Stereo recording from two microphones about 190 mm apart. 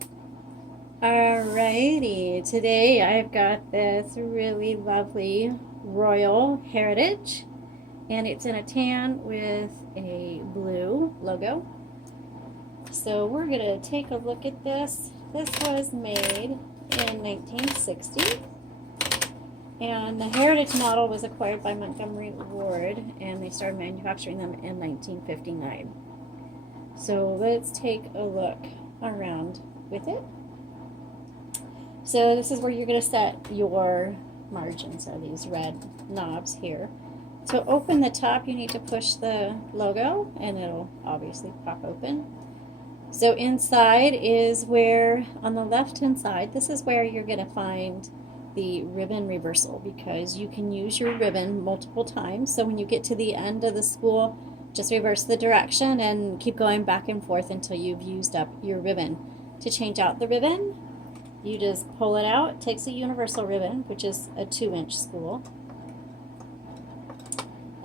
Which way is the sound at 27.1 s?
45° right (ahead or behind).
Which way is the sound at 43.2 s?
35° right (ahead or behind).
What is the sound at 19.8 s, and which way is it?
Speech, 30° right (ahead or behind).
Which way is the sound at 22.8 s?
40° right (ahead or behind).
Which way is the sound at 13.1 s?
30° right (ahead or behind).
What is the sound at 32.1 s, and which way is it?
A woman's voice, 30° right (ahead or behind).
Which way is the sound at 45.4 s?
40° right (ahead or behind).